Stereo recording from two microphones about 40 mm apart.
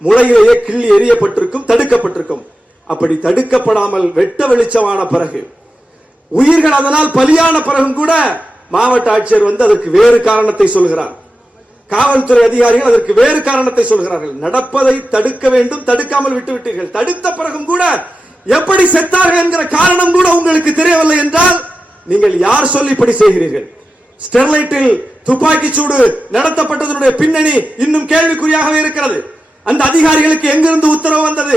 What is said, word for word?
முளையிலேயே கிள்ளி எறியப்பட்டிருக்கும், தடுக்கப்பட்டிருக்கும். அப்படி தடுக்கப்படாமல் வெட்ட வெளிச்சமான பிறகு, உயிர்கள் அதனால் பலியான பிறகும் கூட மாவட்ட ஆட்சியர் வந்து அதற்கு வேறு காரணத்தை சொல்கிறார். காவல்துறை அதிகாரிகள் அதற்கு வேறு காரணத்தை சொல்கிறார்கள். நடப்பதை தடுக்க வேண்டும், தடுக்காமல் விட்டுவிட்டீர்கள். தடுத்த பிறகும் கூட எப்படி செத்தார்கள் என்கிற காரணம் கூட உங்களுக்கு தெரியவில்லை என்றால் நீங்கள் யார் சொல்லி இப்படி செய்கிறீர்கள்? ஸ்டெர்லைட்டில் துப்பாக்கி சூடு நடத்தப்பட்டதனுடைய பின்னணி இன்னும் கேள்விக்குறியாகவே இருக்கிறது. அந்த அதிகாரிகளுக்கு எங்கிருந்து உத்தரவு வந்தது?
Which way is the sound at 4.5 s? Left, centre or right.
Right.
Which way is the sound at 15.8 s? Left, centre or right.
Right.